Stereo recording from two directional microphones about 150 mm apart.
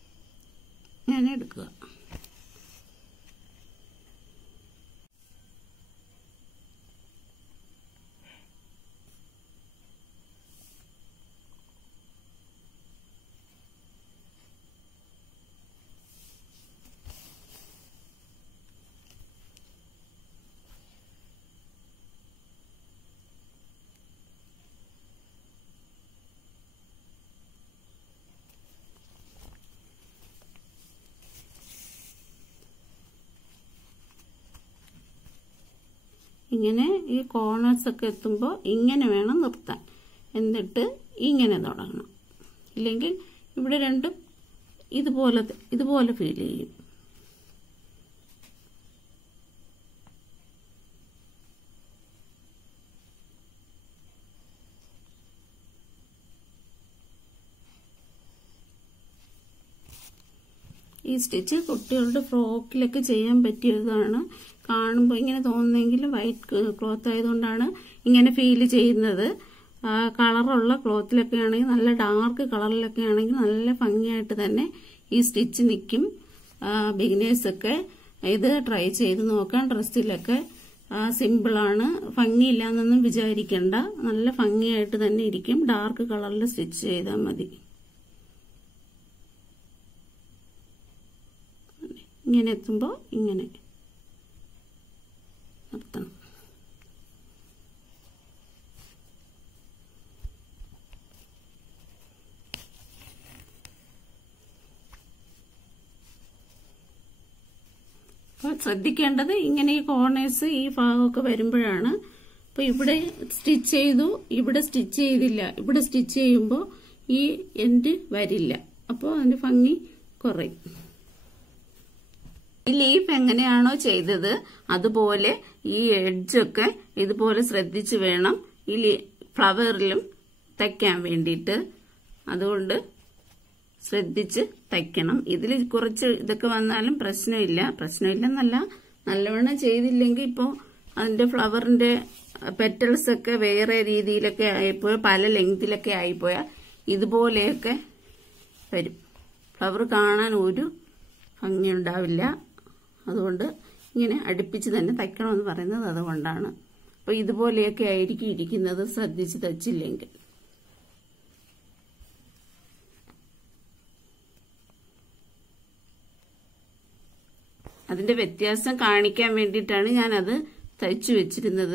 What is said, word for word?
ഇങ്ങനെ എടുക്കുക. ഇങ്ങനെ ഈ കോർണേഴ്സ് ഒക്കെ എത്തുമ്പോൾ ഇങ്ങനെ വേണം നിർത്താൻ. എന്നിട്ട് ഇങ്ങനെ തുടങ്ങണം. ഇല്ലെങ്കിൽ ഇവിടെ രണ്ടും ഇതുപോലെ ഇതുപോലെ ഫീൽ ചെയ്യും. ഈ സ്റ്റിച്ച് കുട്ടികളുടെ ഫ്രോക്കിലൊക്കെ ചെയ്യാൻ പറ്റിയതാണ്. കാണുമ്പോൾ ഇങ്ങനെ തോന്നുന്നെങ്കിലും വൈറ്റ് ക്ലോത്ത് ആയതുകൊണ്ടാണ് ഇങ്ങനെ ഫീൽ ചെയ്യുന്നത്. കളറുള്ള ക്ലോത്തിലൊക്കെ ആണെങ്കിൽ, നല്ല ഡാർക്ക് കളറിലൊക്കെ ആണെങ്കിൽ നല്ല ഭംഗിയായിട്ട് തന്നെ ഈ സ്റ്റിച്ച് നിൽക്കും. ബിഗിനേഴ്സൊക്കെ ഇത് ട്രൈ ചെയ്ത് നോക്കാം. ഡ്രസ്സിലൊക്കെ സിമ്പിളാണ്, ഭംഗിയില്ല എന്നൊന്നും വിചാരിക്കണ്ട. നല്ല ഭംഗിയായിട്ട് തന്നെ ഇരിക്കും. ഡാർക്ക് കളറിൽ സ്റ്റിച്ച് ചെയ്താൽ മതി. ഇങ്ങനെ എത്തുമ്പോൾ ഇങ്ങനെ നിർത്തണം. അപ്പോൾ ശ്രദ്ധിക്കേണ്ടത് ഇങ്ങനെ ഈ കോർണേഴ്സ് ഈ ഭാഗമൊക്കെ വരുമ്പോഴാണ്. അപ്പോൾ ഇവിടെ സ്റ്റിച്ച് ചെയ്തു, ഇവിടെ സ്റ്റിച്ച് ചെയ്തില്ല. ഇവിടെ സ്റ്റിച്ച് ചെയ്യുമ്പോൾ ഈ എൻഡ് വരില്ല. അപ്പോൾ അതിന്റെ ഭംഗി കുറയും. ഈ ലീഫ് എങ്ങനെയാണോ ചെയ്തത് അതുപോലെ ഈ എഡ്ജൊക്കെ ഇതുപോലെ ശ്രദ്ധിച്ചു വേണം ഈ ഫ്ലവറിലും തയ്ക്കാൻ വേണ്ടിയിട്ട്. അതുകൊണ്ട് ശ്രദ്ധിച്ച് തയ്ക്കണം. ഇതിൽ കുറച്ച് ഇതൊക്കെ വന്നാലും പ്രശ്നമില്ല. പ്രശ്നമില്ലെന്നല്ല, നല്ലവണ്ണം ചെയ്തില്ലെങ്കിൽ ഇപ്പോൾ അതിന്റെ ഫ്ലവറിന്റെ പെറ്റൽസ് ഒക്കെ വേറെ രീതിയിലൊക്കെ ആയിപ്പോയാൽ, പല ലെങ്തിലൊക്കെ ആയിപ്പോയാൽ ഇതുപോലെയൊക്കെ വരും. ഫ്ലവർ കാണാൻ ഒരു ഭംഗി ഉണ്ടാവില്ല. അതുകൊണ്ട് ഇങ്ങനെ അടുപ്പിച്ച് തന്നെ തയ്ക്കണമെന്ന് പറയുന്നത് അതുകൊണ്ടാണ്. അപ്പോൾ ഇതുപോലെയൊക്കെ ആയിരിക്കും ഇരിക്കുന്നത് ശ്രദ്ധിച്ച് തയ്ച്ചില്ലെങ്കിൽ. അതിന്റെ വ്യത്യാസം കാണിക്കാൻ വേണ്ടിയിട്ടാണ് ഞാനത് തയ്ച്ചു വെച്ചിരുന്നത്.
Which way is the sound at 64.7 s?
10° left (ahead or behind).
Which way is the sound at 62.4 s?
5° left (ahead or behind).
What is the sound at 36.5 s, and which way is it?
A woman's voice, 5° left (ahead or behind).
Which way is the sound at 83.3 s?
5° left (ahead or behind).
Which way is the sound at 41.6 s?
10° left (ahead or behind).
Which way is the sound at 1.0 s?
Centre (ahead or behind).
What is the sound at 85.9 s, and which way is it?
Speech, 15° left (ahead or behind).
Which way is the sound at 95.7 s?
10° left (ahead or behind).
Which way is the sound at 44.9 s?
15° left (ahead or behind).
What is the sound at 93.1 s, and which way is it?
Speech, 10° left (ahead or behind).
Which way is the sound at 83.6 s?
15° left (ahead or behind).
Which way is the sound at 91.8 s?
10° left (ahead or behind).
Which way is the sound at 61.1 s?
15° left (ahead or behind).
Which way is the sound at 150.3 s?
15° right (ahead or behind).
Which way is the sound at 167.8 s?
10° right (ahead or behind).